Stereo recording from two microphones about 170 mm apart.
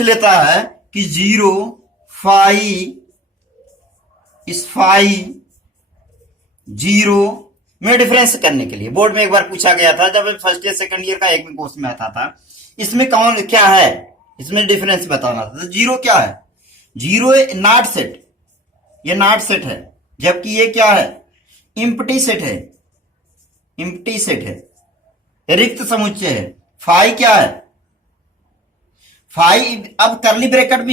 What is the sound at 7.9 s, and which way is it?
A man's voice, 25° right (ahead or behind).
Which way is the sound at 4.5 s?
Centre (ahead or behind).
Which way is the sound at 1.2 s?
10° right (ahead or behind).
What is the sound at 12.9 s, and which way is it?
A man's voice, 25° right (ahead or behind).